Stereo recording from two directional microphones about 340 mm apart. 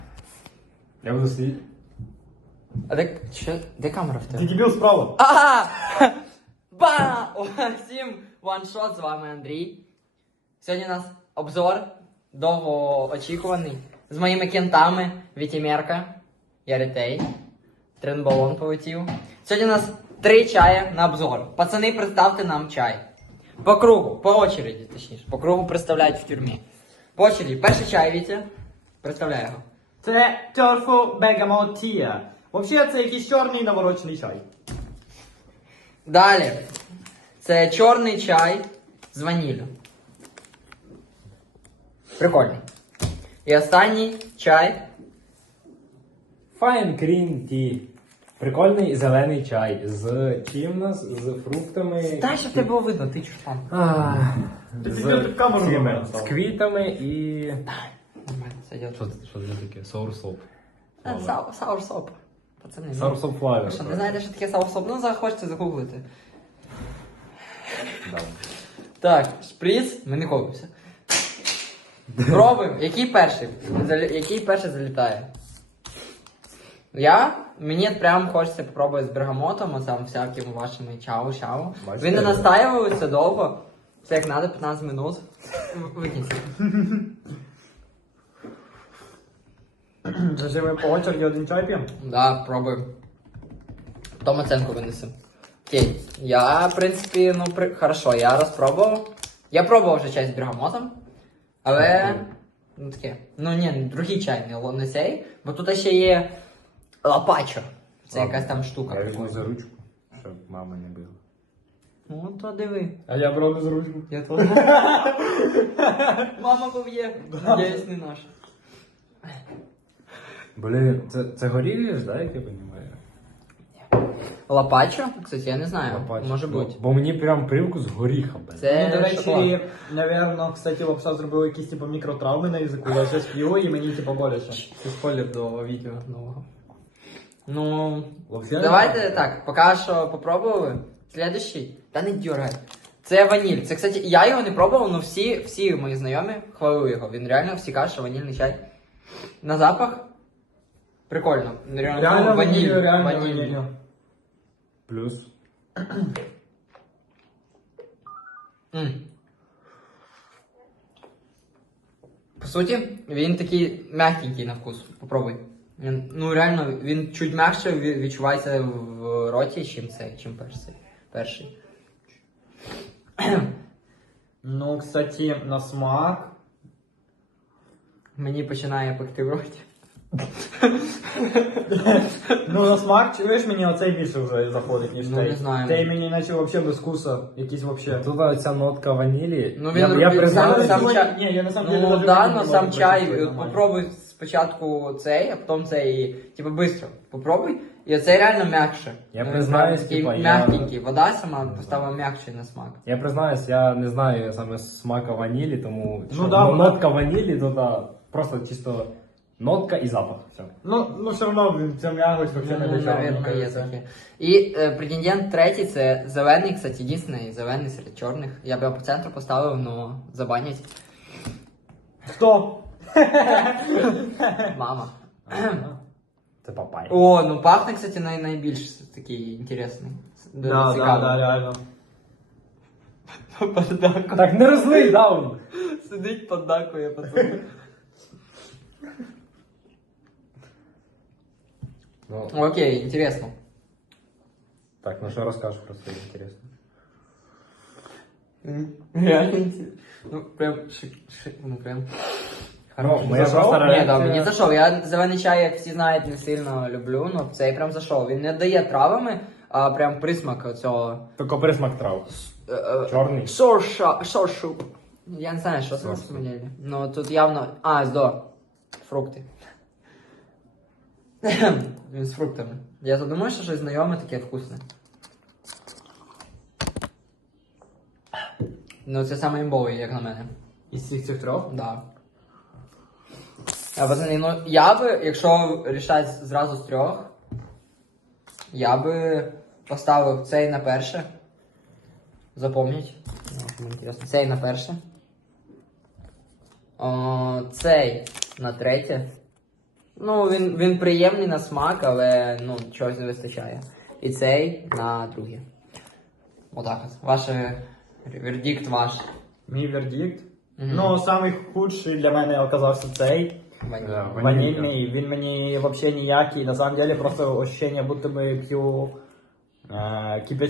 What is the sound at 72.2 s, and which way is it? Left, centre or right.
Speech, centre.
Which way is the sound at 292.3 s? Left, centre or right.
Centre.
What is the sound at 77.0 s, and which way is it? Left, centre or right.
Speech, centre.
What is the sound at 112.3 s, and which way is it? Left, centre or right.
A man's voice, centre.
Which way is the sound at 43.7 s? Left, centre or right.
Centre.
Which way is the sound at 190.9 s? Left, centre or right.
Centre.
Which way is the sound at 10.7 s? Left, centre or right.
Centre.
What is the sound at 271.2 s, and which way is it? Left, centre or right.
Speech, centre.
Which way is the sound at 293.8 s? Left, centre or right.
Centre.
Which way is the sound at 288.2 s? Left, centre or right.
Centre.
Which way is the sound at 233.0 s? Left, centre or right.
Centre.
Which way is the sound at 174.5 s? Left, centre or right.
Centre.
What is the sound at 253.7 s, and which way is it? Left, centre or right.
Speech, centre.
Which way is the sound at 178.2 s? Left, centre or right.
Centre.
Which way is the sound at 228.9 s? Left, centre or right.
Centre.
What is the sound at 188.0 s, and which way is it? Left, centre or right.
Speech, centre.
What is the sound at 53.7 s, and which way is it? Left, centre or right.
Speech, centre.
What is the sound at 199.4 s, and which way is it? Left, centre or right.
Speech, centre.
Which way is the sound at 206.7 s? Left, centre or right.
Centre.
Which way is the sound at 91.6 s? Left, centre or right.
Centre.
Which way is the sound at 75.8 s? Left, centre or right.
Centre.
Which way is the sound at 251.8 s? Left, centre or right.
Centre.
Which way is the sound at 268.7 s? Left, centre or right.
Centre.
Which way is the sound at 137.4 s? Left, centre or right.
Centre.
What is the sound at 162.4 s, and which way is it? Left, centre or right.
A man's voice, centre.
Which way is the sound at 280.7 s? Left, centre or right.
Centre.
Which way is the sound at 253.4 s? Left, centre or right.
Centre.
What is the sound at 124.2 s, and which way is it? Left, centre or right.
Speech, centre.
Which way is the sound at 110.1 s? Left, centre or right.
Centre.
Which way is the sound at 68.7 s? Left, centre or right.
Centre.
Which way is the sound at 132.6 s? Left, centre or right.
Centre.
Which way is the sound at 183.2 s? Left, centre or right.
Centre.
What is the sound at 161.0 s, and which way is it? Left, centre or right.
Tick-tock, centre.